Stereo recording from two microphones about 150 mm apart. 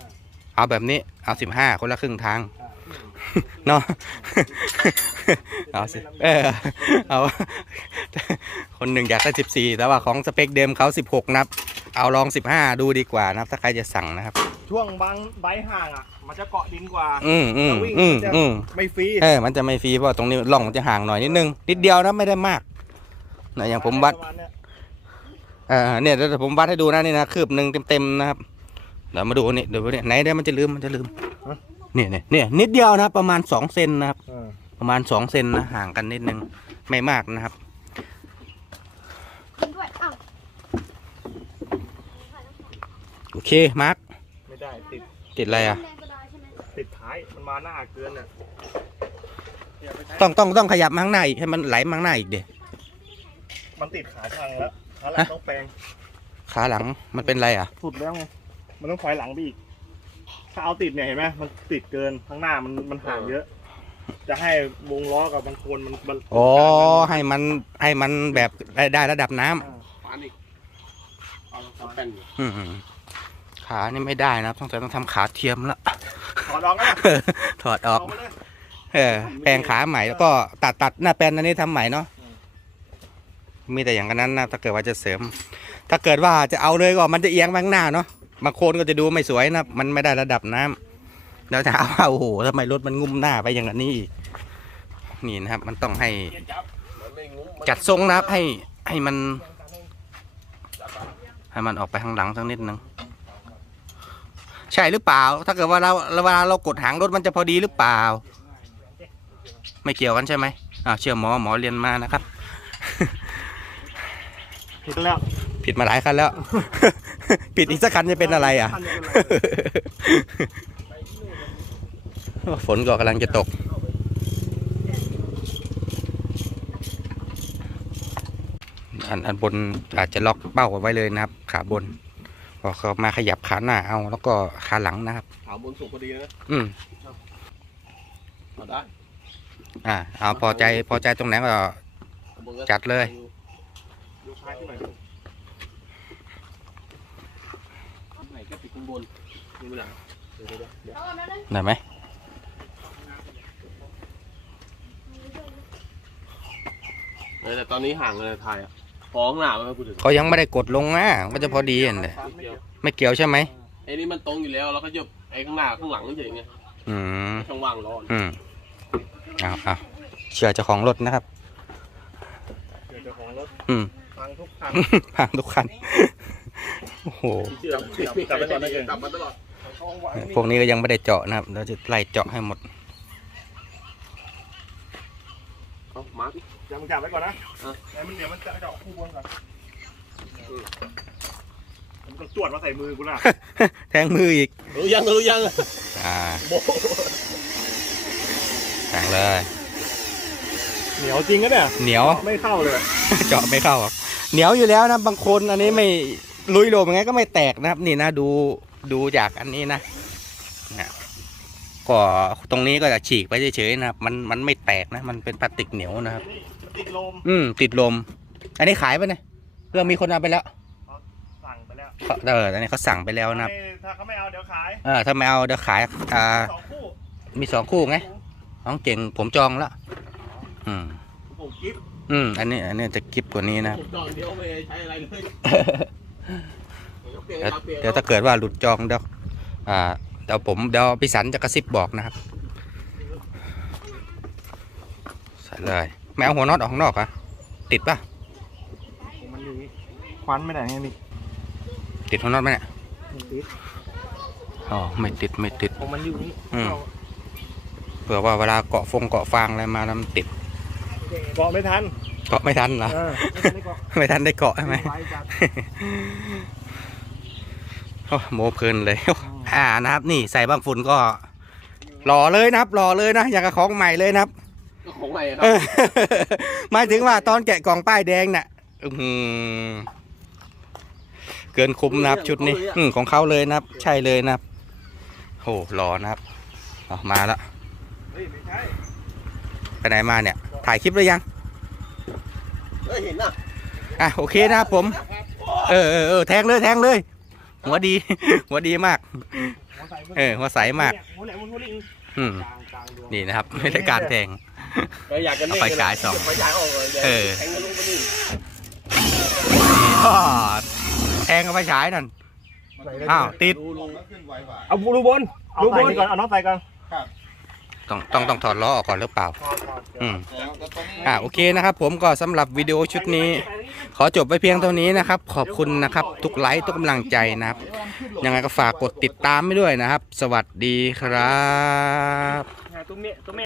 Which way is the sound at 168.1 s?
10° right (ahead or behind).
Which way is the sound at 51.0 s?
5° right (ahead or behind).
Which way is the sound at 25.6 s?
5° left (ahead or behind).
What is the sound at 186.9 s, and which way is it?
A man's voice, 35° right (ahead or behind).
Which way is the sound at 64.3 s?
60° right (ahead or behind).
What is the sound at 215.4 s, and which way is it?
Speech, 5° left (ahead or behind).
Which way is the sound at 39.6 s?
30° left (ahead or behind).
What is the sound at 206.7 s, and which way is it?
Speech, 15° right (ahead or behind).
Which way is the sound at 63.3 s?
10° right (ahead or behind).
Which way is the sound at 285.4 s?
Centre (ahead or behind).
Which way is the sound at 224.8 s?
10° left (ahead or behind).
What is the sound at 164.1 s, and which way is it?
Speech, 55° right (ahead or behind).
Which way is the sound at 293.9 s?
5° right (ahead or behind).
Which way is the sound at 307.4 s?
50° right (ahead or behind).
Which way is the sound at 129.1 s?
10° right (ahead or behind).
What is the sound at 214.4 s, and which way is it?
Speech, 5° right (ahead or behind).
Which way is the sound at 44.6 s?
5° left (ahead or behind).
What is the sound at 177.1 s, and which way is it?
Speech, 10° right (ahead or behind).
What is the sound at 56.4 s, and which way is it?
A man's voice, 20° right (ahead or behind).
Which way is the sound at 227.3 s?
5° left (ahead or behind).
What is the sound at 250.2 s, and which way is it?
Speech, 5° left (ahead or behind).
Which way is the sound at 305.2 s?
50° right (ahead or behind).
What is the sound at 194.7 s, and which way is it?
Speech, 45° right (ahead or behind).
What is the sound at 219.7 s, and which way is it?
Speech, 15° left (ahead or behind).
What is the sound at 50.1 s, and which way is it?
A man's voice, 15° right (ahead or behind).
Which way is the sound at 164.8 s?
40° right (ahead or behind).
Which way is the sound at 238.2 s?
15° right (ahead or behind).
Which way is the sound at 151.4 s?
15° right (ahead or behind).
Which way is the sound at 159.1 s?
15° right (ahead or behind).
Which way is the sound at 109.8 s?
Centre (ahead or behind).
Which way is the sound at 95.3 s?
Centre (ahead or behind).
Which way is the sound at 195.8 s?
10° right (ahead or behind).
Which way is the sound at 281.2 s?
5° right (ahead or behind).